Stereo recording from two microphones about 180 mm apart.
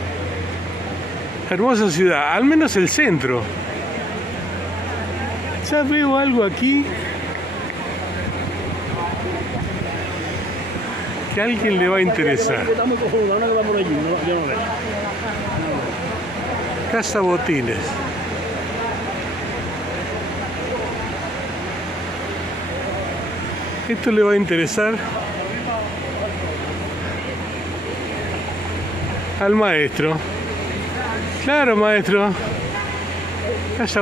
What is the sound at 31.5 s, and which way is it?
Speech, 5° left (ahead or behind).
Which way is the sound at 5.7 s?
20° left (ahead or behind).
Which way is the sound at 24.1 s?
Centre (ahead or behind).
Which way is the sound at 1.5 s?
5° left (ahead or behind).